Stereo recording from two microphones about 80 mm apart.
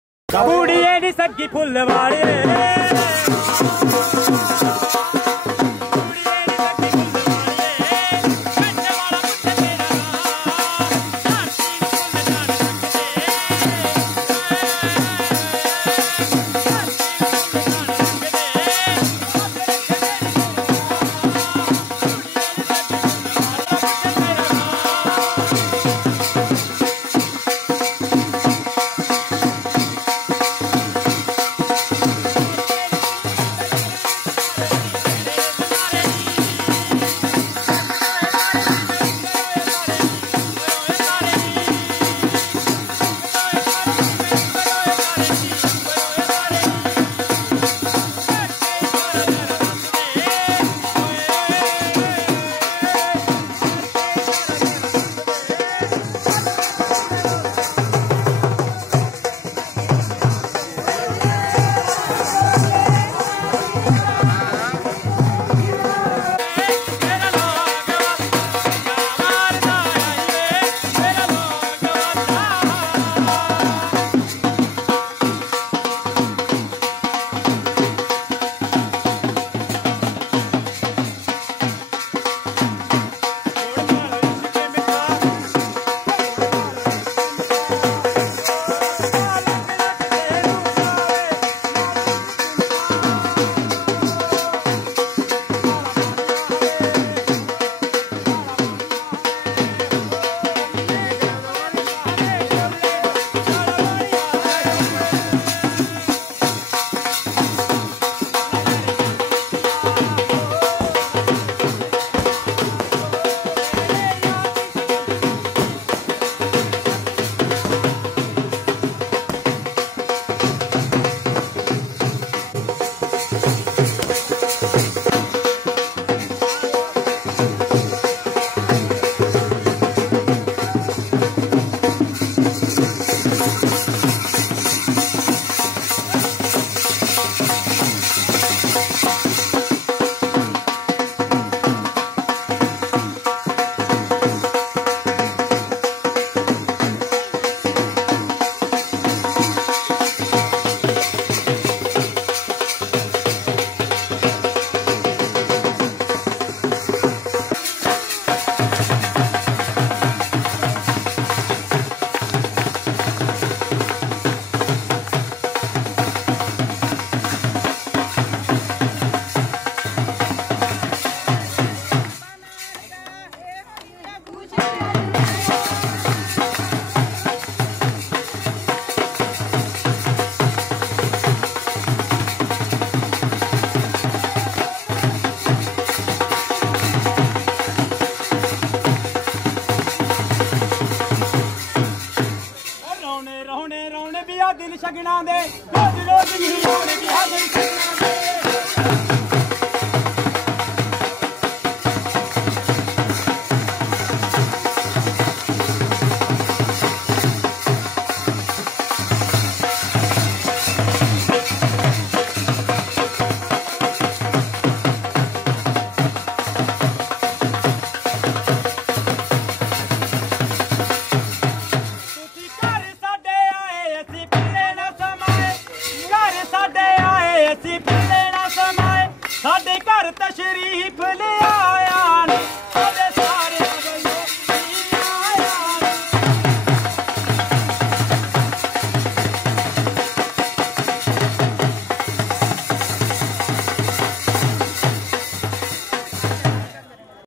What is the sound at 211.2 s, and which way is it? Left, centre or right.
Drum, centre.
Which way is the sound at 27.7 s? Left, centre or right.
Left.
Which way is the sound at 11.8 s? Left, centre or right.
Centre.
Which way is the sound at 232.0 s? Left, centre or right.
Centre.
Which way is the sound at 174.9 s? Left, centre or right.
Left.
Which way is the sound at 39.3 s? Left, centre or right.
Centre.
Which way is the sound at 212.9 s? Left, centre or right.
Centre.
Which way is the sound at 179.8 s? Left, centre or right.
Left.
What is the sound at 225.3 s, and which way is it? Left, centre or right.
Music, centre.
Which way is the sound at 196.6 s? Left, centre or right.
Left.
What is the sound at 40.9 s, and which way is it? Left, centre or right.
Music, left.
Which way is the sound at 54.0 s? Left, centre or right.
Left.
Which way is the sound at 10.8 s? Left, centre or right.
Left.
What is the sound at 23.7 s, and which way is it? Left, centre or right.
Music, left.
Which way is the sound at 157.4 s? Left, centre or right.
Left.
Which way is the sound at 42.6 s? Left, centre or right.
Left.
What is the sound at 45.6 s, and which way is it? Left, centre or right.
Music, left.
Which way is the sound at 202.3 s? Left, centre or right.
Left.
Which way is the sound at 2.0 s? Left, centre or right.
Left.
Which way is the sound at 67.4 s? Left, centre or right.
Centre.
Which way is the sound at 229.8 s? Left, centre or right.
Centre.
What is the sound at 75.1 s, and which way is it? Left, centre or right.
Music, left.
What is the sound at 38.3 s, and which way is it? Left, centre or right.
Music, left.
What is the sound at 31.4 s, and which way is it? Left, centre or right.
Music, left.